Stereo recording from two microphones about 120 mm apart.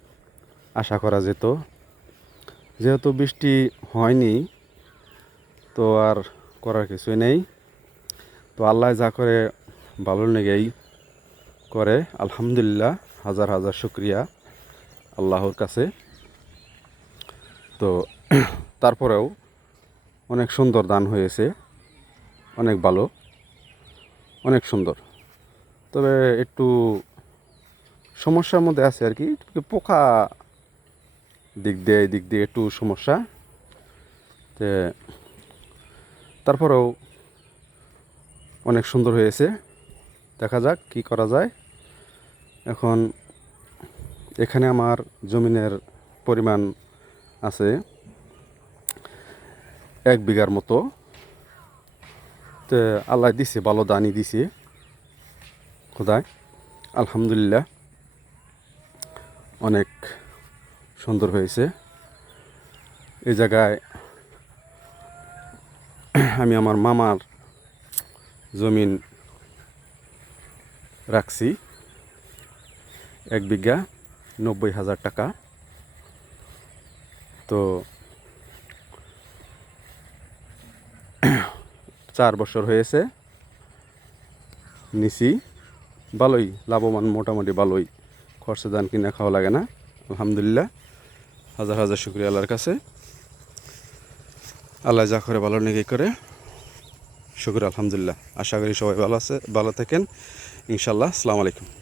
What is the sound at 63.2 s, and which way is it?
Speech, 20° left (ahead or behind).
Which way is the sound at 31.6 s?
25° left (ahead or behind).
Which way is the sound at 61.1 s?
25° left (ahead or behind).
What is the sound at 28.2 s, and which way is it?
Speech, 20° left (ahead or behind).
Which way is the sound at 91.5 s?
5° left (ahead or behind).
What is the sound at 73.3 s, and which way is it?
Speech, 20° left (ahead or behind).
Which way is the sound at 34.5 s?
20° left (ahead or behind).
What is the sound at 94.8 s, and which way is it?
Speech, centre (ahead or behind).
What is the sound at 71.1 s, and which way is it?
Speech, 20° left (ahead or behind).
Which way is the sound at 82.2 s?
25° left (ahead or behind).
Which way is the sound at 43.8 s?
20° left (ahead or behind).